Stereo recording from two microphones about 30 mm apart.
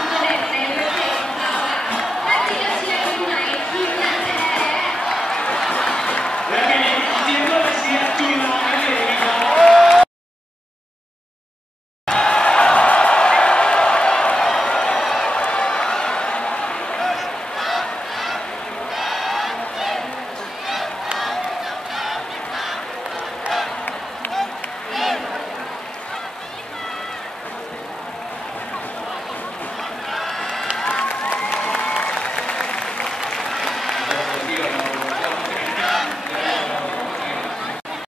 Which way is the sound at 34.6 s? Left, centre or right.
Centre.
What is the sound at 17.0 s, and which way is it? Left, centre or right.
Honk, centre.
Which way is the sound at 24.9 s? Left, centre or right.
Centre.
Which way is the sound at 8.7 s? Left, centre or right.
Left.